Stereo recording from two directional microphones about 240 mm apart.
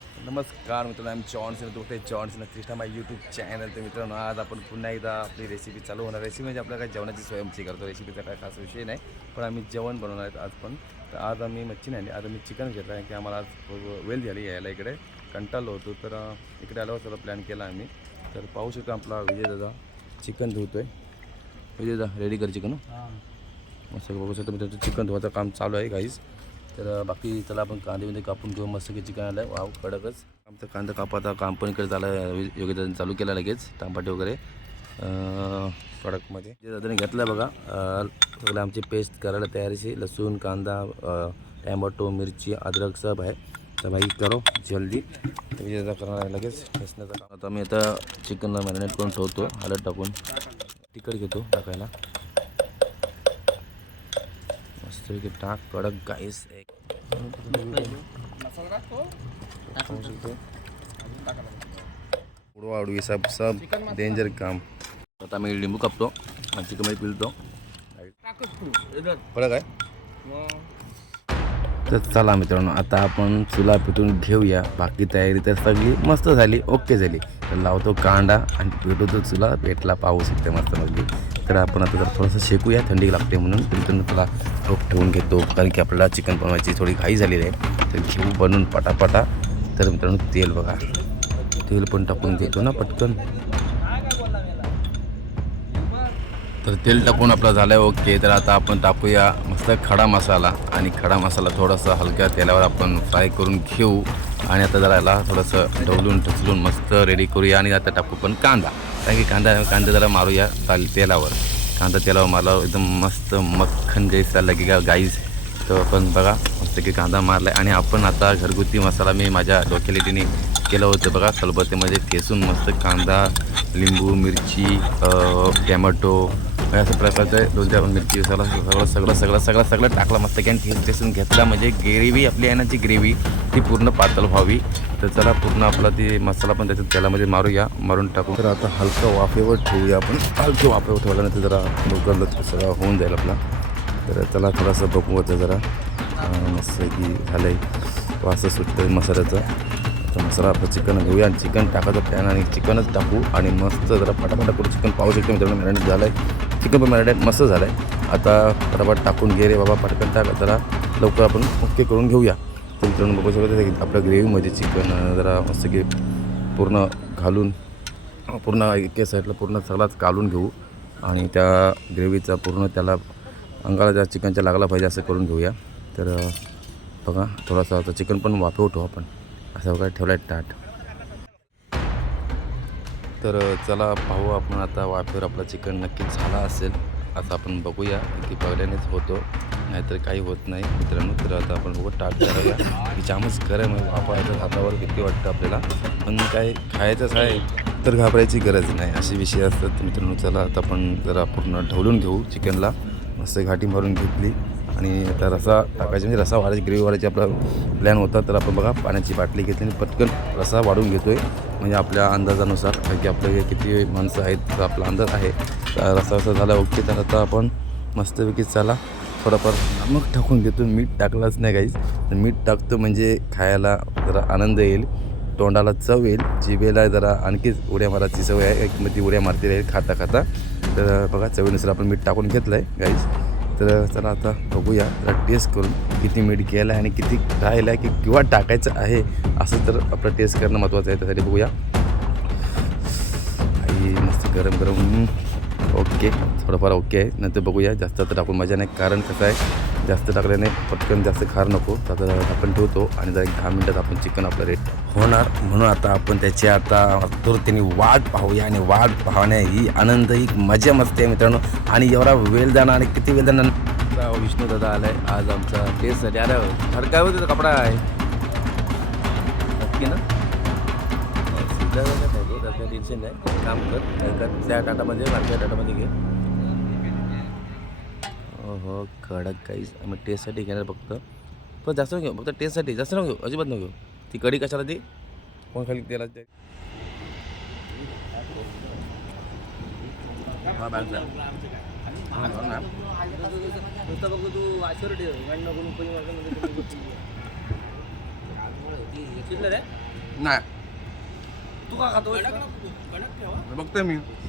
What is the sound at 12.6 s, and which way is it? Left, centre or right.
Speech, centre.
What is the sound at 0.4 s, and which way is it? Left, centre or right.
Speech, centre.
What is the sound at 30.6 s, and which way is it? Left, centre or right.
Speech, centre.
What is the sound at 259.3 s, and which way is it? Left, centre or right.
Speech, centre.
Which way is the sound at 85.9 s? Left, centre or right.
Centre.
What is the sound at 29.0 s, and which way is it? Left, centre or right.
Speech, centre.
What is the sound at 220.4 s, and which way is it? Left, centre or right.
Speech, centre.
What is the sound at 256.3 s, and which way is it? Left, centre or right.
Speech, centre.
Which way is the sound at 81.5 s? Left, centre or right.
Centre.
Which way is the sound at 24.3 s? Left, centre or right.
Centre.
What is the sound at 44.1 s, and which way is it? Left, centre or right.
Speech, centre.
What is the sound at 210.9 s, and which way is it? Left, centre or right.
Speech, centre.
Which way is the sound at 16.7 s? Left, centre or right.
Centre.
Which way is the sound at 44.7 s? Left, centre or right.
Centre.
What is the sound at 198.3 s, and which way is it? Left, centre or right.
Speech, centre.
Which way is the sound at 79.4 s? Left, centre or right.
Centre.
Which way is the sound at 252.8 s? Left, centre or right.
Centre.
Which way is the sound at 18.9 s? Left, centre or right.
Right.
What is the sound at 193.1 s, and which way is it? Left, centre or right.
Speech, centre.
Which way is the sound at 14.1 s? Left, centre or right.
Centre.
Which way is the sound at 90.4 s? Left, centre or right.
Left.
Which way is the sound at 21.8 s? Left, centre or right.
Centre.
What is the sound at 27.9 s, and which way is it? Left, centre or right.
Speech, centre.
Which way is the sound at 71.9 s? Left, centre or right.
Centre.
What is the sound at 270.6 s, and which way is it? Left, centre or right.
Music, centre.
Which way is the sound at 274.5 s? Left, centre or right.
Centre.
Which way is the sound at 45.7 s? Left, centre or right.
Centre.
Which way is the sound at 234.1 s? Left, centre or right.
Centre.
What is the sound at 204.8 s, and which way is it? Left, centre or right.
Speech, centre.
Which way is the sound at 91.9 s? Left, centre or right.
Centre.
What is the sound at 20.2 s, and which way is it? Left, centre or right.
Speech, centre.